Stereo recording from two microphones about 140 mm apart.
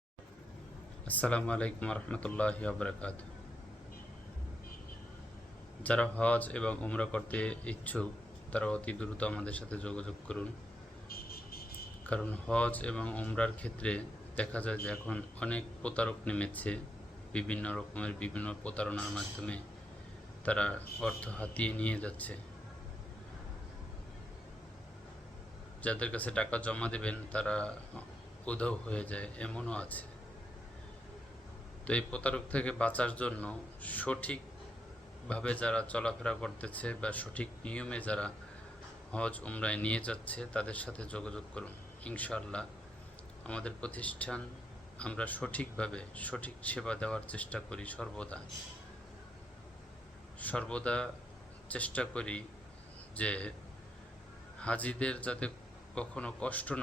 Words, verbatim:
আসসালামু আলাইকুম রহমতুল্লাহি ওয়া বারাকাতুহু। যারা হজ এবং উমরা করতে ইচ্ছুক তারা অতি দ্রুত আমাদের সাথে যোগাযোগ করুন, কারণ হজ এবং উমরার ক্ষেত্রে দেখা যায় যে এখন অনেক প্রতারক নেমেছে। বিভিন্ন রকমের বিভিন্ন প্রতারণার মাধ্যমে তারা অর্থ হাতিয়ে নিয়ে যাচ্ছে। যাদের কাছে টাকা জমা দেবেন তারা উধাও হয়ে যায়, এমনও আছে। তো এই প্রতারক থেকে বাঁচার জন্য সঠিকভাবে যারা চলাফেরা করতেছে বা সঠিক নিয়মে যারা হজ উমরায় নিয়ে যাচ্ছে তাদের সাথে যোগাযোগ করুন। ইনশাআল্লাহ আমাদের প্রতিষ্ঠান আমরা সঠিকভাবে সঠিক সেবা দেওয়ার চেষ্টা করি। সর্বদা সর্বদা চেষ্টা করি যে হাজিদের যাতে কখনো কষ্ট না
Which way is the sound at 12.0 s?
10° left (ahead or behind).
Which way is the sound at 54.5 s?
10° left (ahead or behind).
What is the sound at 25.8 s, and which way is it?
A man's voice, 10° left (ahead or behind).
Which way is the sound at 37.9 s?
10° left (ahead or behind).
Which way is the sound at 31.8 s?
10° left (ahead or behind).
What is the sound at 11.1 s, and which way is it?
Vehicle, 90° left.